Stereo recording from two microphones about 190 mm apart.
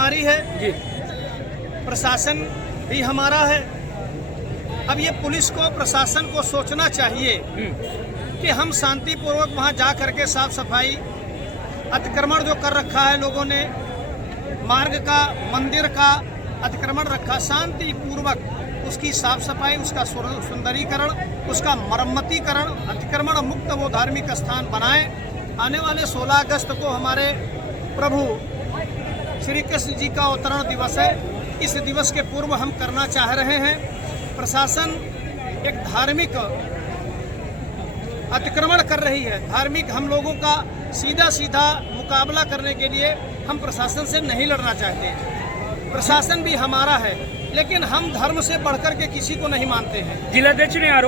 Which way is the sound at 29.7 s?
20° right (ahead or behind).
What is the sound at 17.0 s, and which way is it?
Speech, 20° right (ahead or behind).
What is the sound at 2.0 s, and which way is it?
A man's voice, 20° right (ahead or behind).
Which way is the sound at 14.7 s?
20° right (ahead or behind).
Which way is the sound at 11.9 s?
20° right (ahead or behind).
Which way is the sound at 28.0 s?
20° right (ahead or behind).